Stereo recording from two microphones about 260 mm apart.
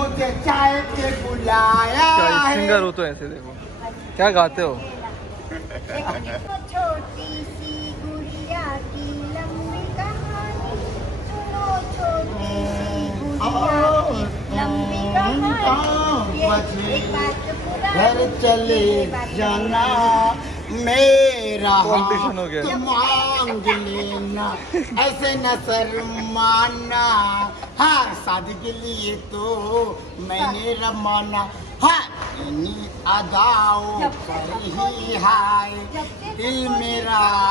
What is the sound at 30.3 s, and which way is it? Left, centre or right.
A woman's voice, centre.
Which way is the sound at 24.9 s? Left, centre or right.
Centre.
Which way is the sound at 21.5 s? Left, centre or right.
Centre.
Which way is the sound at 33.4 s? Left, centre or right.
Centre.